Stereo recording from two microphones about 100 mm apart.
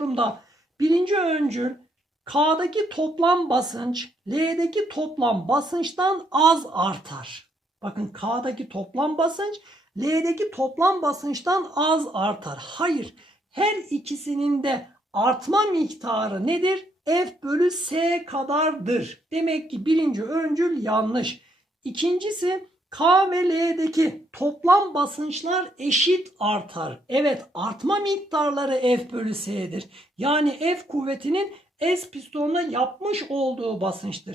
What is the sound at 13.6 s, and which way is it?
A woman's voice, 90° right.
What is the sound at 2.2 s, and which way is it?
Speech, 55° right (ahead or behind).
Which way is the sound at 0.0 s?
65° right (ahead or behind).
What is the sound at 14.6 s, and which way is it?
Speech, 45° right (ahead or behind).